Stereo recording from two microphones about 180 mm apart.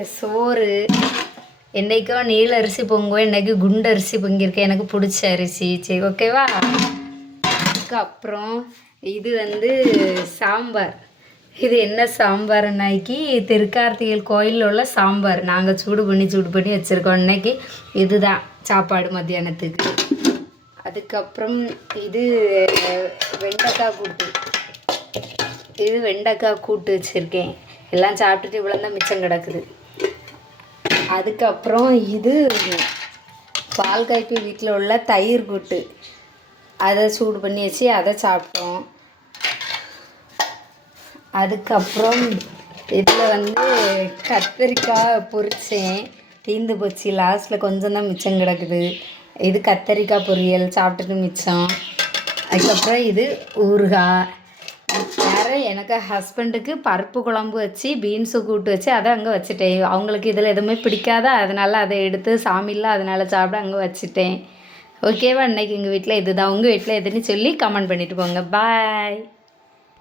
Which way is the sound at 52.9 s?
15° right (ahead or behind).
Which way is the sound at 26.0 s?
15° right (ahead or behind).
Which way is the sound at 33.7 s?
20° right (ahead or behind).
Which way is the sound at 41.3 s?
15° right (ahead or behind).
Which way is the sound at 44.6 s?
20° right (ahead or behind).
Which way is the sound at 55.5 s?
20° right (ahead or behind).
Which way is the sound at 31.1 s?
25° right (ahead or behind).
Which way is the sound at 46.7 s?
10° right (ahead or behind).